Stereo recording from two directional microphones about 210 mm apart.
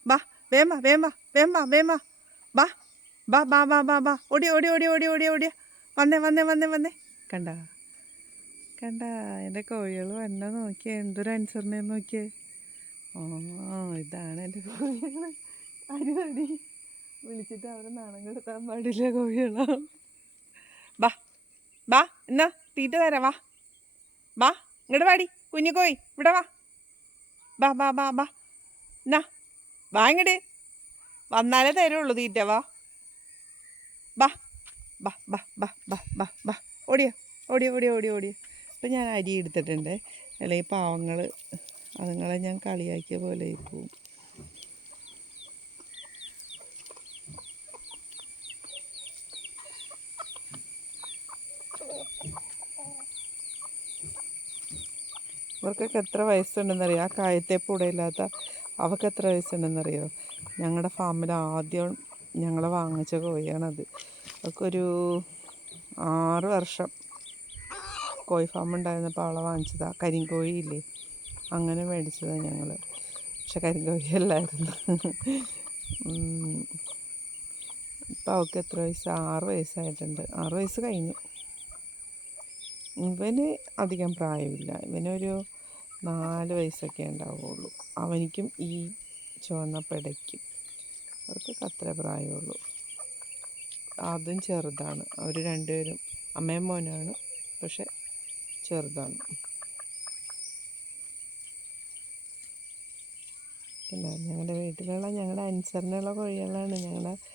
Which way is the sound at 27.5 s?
5° right (ahead or behind).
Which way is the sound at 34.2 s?
10° right (ahead or behind).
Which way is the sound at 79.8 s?
5° right (ahead or behind).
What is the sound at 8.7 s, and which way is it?
A man's voice, 10° right (ahead or behind).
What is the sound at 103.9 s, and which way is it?
Speech, 15° right (ahead or behind).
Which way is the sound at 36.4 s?
15° right (ahead or behind).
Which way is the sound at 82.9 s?
10° right (ahead or behind).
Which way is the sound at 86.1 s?
15° right (ahead or behind).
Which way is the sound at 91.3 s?
5° right (ahead or behind).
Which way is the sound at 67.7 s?
5° left (ahead or behind).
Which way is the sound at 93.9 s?
5° right (ahead or behind).